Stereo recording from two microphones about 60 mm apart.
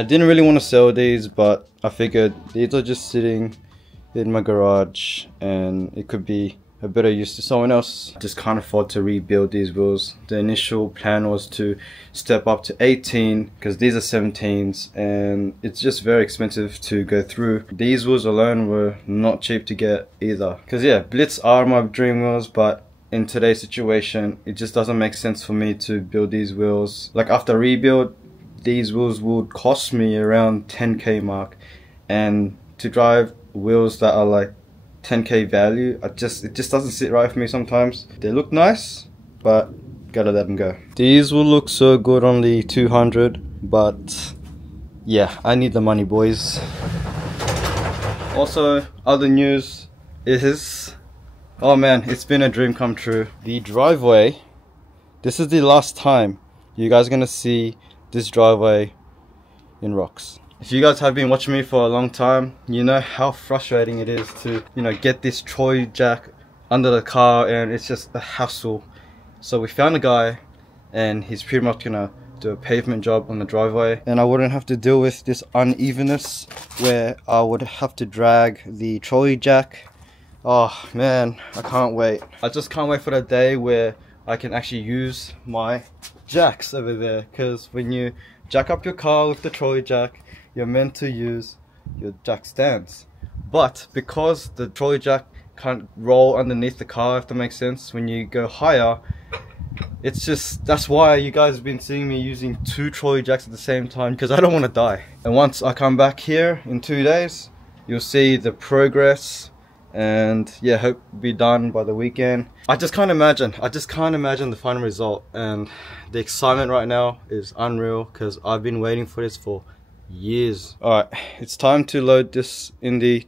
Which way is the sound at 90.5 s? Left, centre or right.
Left.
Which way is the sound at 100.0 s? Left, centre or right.
Centre.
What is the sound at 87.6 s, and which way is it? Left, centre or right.
Speech, centre.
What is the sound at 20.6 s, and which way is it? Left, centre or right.
Speech, centre.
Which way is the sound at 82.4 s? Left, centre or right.
Centre.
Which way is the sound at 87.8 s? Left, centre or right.
Centre.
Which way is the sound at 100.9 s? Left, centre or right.
Left.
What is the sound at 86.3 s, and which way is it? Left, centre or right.
Speech, left.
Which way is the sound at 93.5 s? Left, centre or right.
Centre.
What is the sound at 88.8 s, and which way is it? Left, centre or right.
Speech, centre.